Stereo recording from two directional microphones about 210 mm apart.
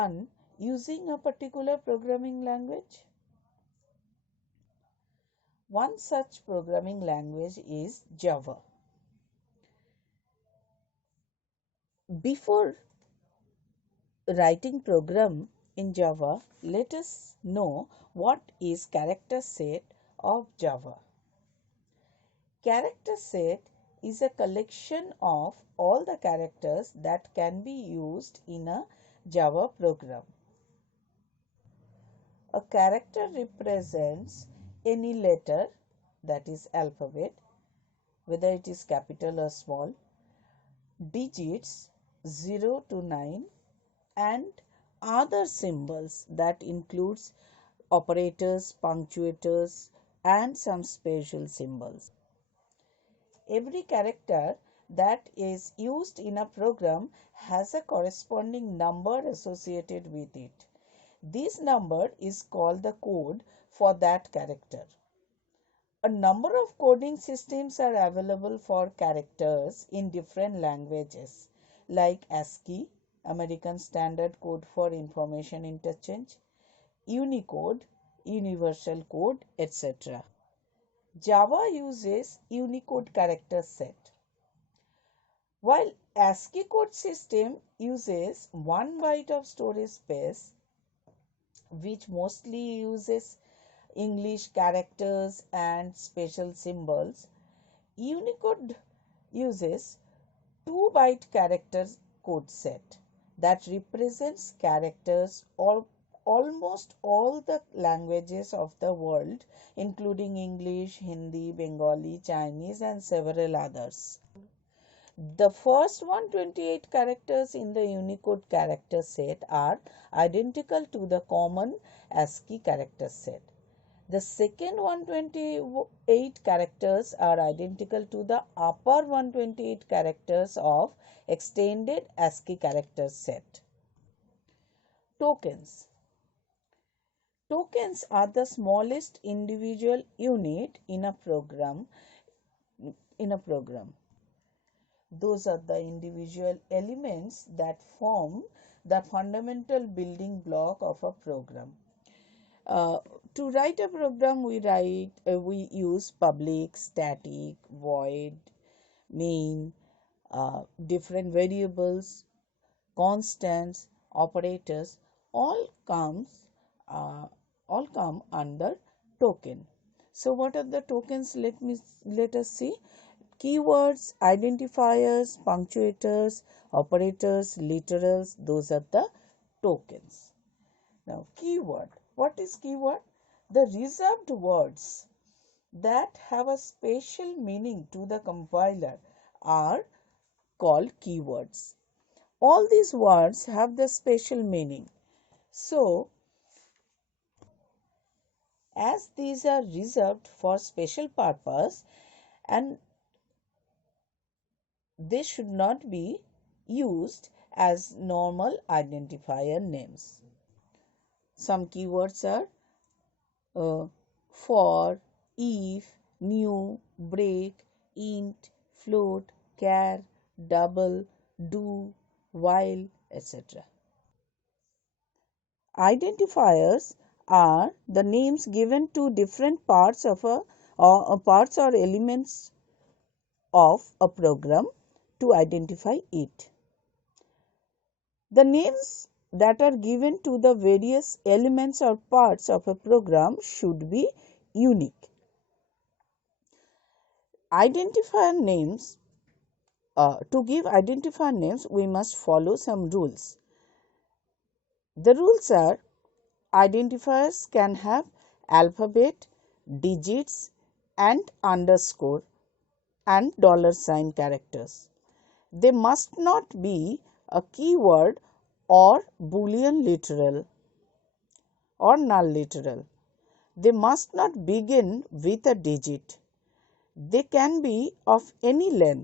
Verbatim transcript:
done using a particular programming language? One such programming language is Java. Before writing program in Java, let us know what is character set of Java. Character set is a collection of all the characters that can be used in a Java program. A character represents any letter, that is alphabet, whether it is capital or small, digits zero to nine, and other symbols that includes operators, punctuators, and some special symbols. Every character that is used in a program has a corresponding number associated with it. This number is called the code for that character. A number of coding systems are available for characters in different languages, like ASCII, American Standard Code for Information Interchange, Unicode, Universal Code, et cetera. Java uses Unicode character set, while ASCII code system uses one byte of storage space, which mostly uses English characters and special symbols. Unicode uses two byte character code set that represents characters of almost all the languages of the world, including English, Hindi, Bengali, Chinese, and several others. The first one hundred twenty-eight characters in the Unicode character set are identical to the common ASCII character set. The second one hundred twenty-eight characters are identical to the upper one hundred twenty-eight characters of extended ASCII character set. Tokens. Tokens are the smallest individual unit in a program. In a program. Those are the individual elements that form the fundamental building block of a program. Uh, to write a program, we write uh, we use public, static, void, main, uh, different variables, constants, operators. All comes uh, all come under token. So, what are the tokens? Let me let us see. Keywords, identifiers, punctuators, operators, literals, those are the tokens. Now, keyword. What is keyword? The reserved words that have a special meaning to the compiler are called keywords. All these words have the special meaning. So, as these are reserved for special purpose and they should not be used as normal identifier names. Some keywords are uh, for, if, new, break, int, float, char, double, do, while, et cetera. Identifiers are the names given to different parts of a or parts or elements of a program to identify it. The names that are given to the various elements or parts of a program should be unique. Identifier names, uh, to give identifier names, we must follow some rules. The rules are: identifiers can have alphabet, digits, and underscore and dollar sign characters. They must not be a keyword or Boolean literal or null literal. They must not begin with a digit. They can be of any length.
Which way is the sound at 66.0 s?
35° left (ahead or behind).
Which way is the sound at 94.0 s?
30° left (ahead or behind).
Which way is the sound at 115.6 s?
30° left (ahead or behind).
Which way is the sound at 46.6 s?
25° left (ahead or behind).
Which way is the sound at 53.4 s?
35° left (ahead or behind).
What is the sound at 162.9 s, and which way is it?
Speech, 25° left (ahead or behind).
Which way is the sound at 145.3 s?
35° left (ahead or behind).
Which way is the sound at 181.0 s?
35° left (ahead or behind).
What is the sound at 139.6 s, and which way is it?
Speech, 25° left (ahead or behind).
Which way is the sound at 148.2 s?
40° left (ahead or behind).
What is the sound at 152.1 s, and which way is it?
Speech, 30° left (ahead or behind).